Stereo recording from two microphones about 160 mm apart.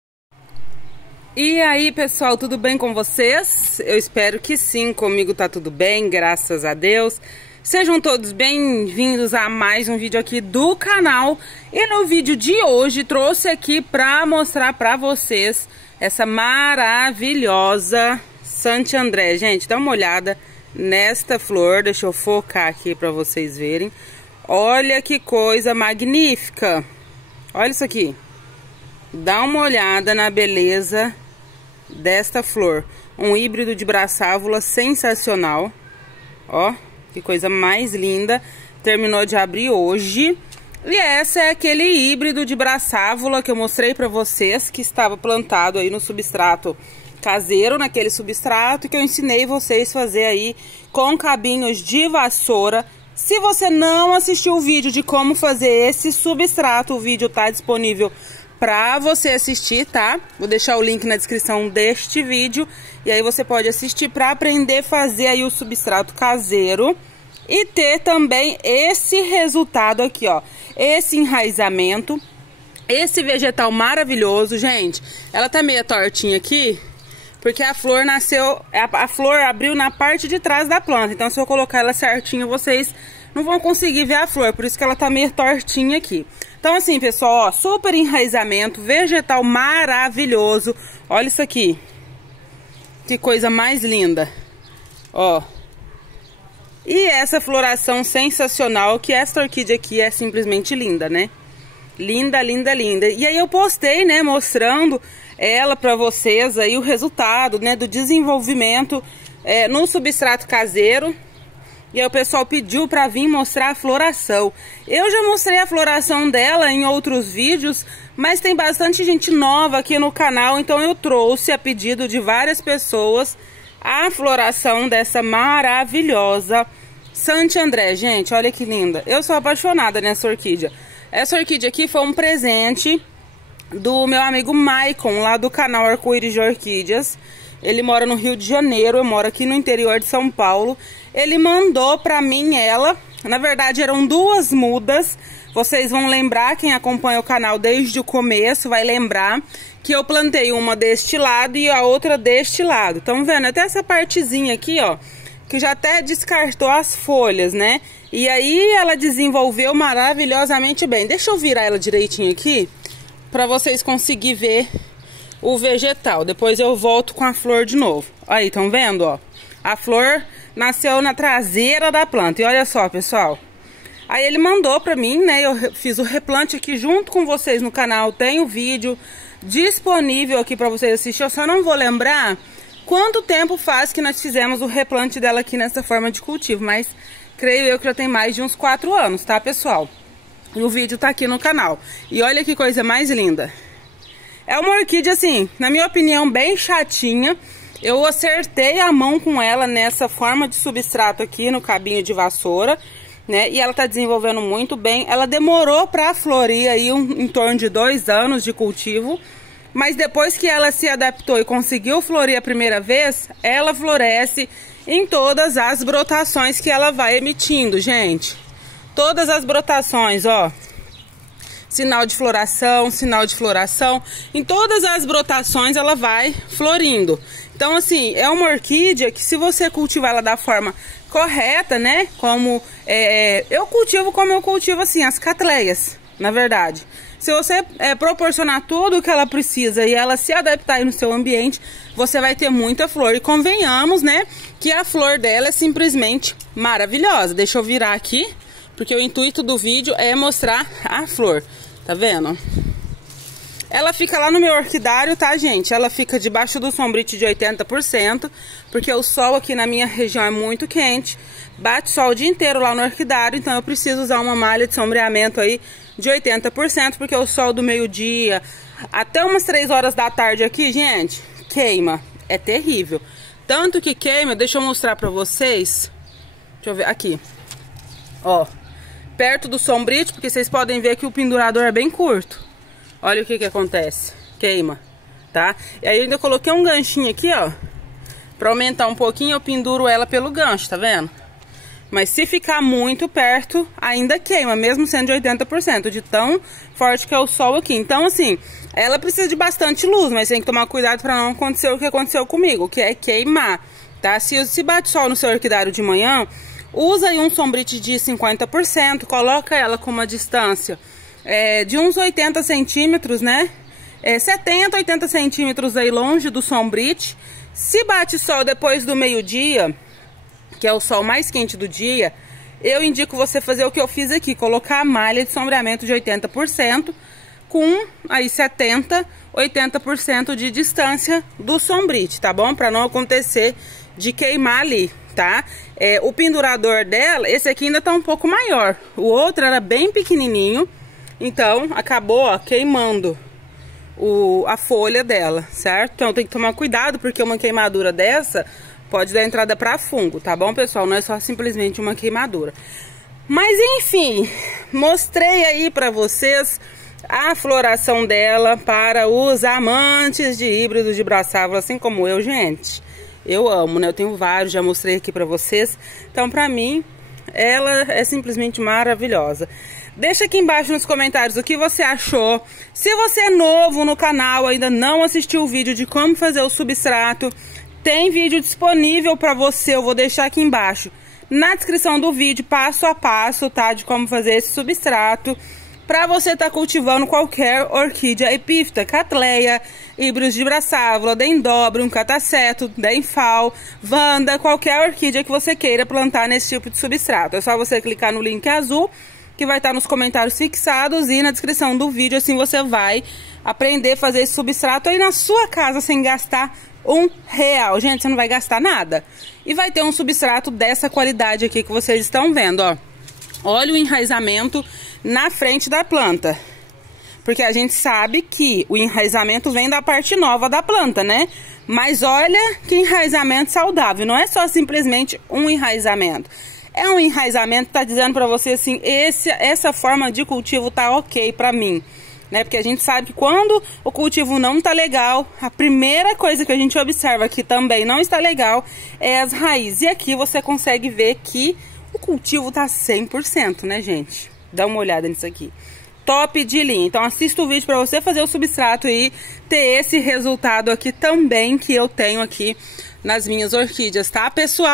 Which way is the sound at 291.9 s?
15° left (ahead or behind).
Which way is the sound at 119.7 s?
10° left (ahead or behind).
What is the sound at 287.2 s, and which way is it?
Speech, 15° left (ahead or behind).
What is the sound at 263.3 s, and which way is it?
Speech, 15° left (ahead or behind).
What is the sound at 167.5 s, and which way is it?
Speech, 10° left (ahead or behind).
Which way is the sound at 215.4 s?
20° left (ahead or behind).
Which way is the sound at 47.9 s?
15° left (ahead or behind).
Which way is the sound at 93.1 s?
25° left (ahead or behind).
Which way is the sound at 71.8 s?
10° left (ahead or behind).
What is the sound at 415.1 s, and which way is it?
A woman's voice, 20° left (ahead or behind).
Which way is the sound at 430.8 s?
15° left (ahead or behind).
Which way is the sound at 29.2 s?
15° left (ahead or behind).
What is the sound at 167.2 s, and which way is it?
Speech, 10° left (ahead or behind).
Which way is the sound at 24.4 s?
15° left (ahead or behind).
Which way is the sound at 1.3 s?
10° left (ahead or behind).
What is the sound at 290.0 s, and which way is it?
Speech, 5° left (ahead or behind).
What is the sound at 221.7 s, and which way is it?
Speech, 20° left (ahead or behind).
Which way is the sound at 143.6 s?
20° left (ahead or behind).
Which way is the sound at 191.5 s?
20° left (ahead or behind).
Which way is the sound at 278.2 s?
15° left (ahead or behind).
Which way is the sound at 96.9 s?
15° left (ahead or behind).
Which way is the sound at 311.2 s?
10° left (ahead or behind).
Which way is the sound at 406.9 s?
15° left (ahead or behind).